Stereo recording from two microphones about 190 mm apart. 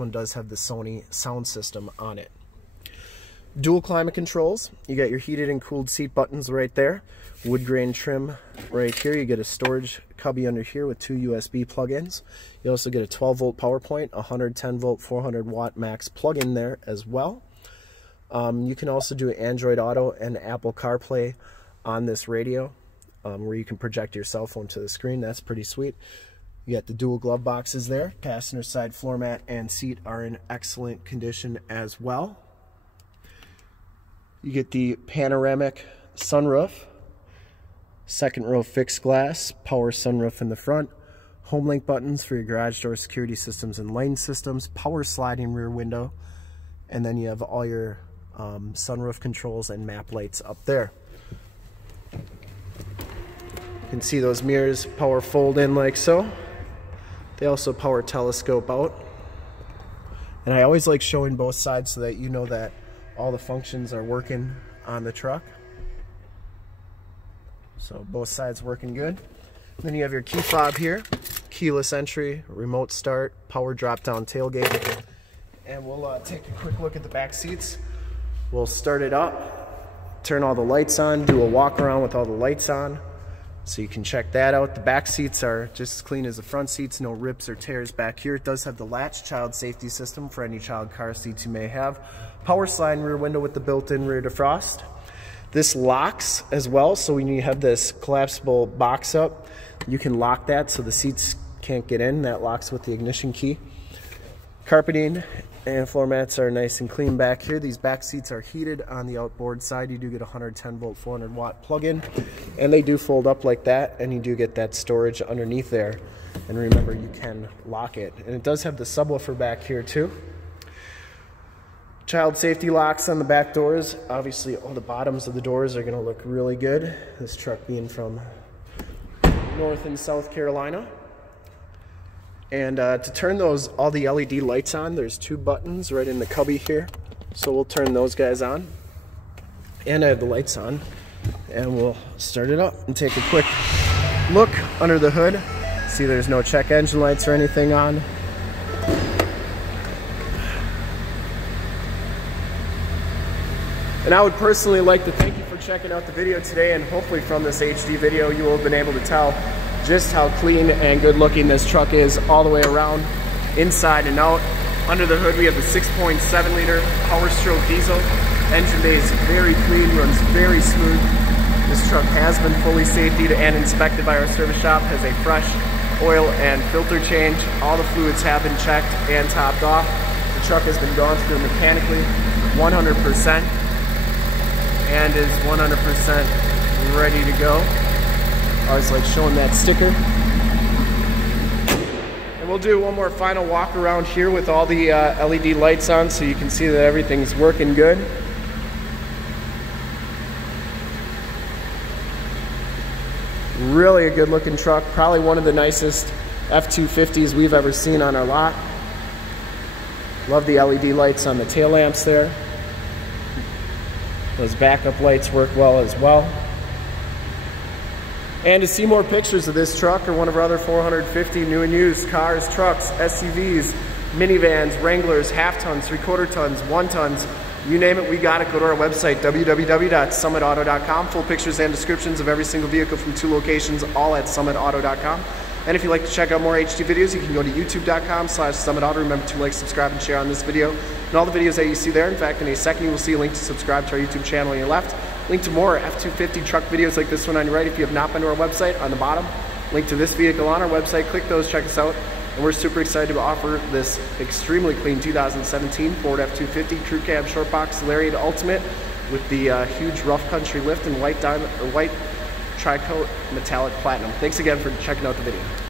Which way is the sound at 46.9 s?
20° left (ahead or behind).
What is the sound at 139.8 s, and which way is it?
Speech, 35° right (ahead or behind).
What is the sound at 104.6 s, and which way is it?
Speech, 5° left (ahead or behind).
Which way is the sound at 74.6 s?
Centre (ahead or behind).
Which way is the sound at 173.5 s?
5° right (ahead or behind).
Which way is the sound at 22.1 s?
10° left (ahead or behind).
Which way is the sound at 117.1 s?
15° left (ahead or behind).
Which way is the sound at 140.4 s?
15° right (ahead or behind).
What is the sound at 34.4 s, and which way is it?
Speech, centre (ahead or behind).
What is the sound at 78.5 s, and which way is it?
A man's voice, 10° right (ahead or behind).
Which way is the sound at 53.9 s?
5° left (ahead or behind).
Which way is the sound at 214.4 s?
35° left (ahead or behind).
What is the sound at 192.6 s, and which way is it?
Speech, centre (ahead or behind).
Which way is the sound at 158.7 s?
15° left (ahead or behind).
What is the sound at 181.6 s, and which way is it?
Speech, 20° left (ahead or behind).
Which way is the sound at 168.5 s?
15° left (ahead or behind).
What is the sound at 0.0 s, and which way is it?
Speech, 15° left (ahead or behind).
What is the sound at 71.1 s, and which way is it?
Keys jangling, 20° left (ahead or behind).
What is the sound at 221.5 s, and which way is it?
A man's voice, 10° left (ahead or behind).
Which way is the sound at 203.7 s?
15° left (ahead or behind).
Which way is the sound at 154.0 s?
15° left (ahead or behind).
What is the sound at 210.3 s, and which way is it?
A man's voice, 15° left (ahead or behind).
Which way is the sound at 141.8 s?
35° right (ahead or behind).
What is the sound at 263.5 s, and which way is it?
Speech, 5° right (ahead or behind).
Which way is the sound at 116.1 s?
20° left (ahead or behind).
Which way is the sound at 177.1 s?
5° right (ahead or behind).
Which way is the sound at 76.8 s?
15° left (ahead or behind).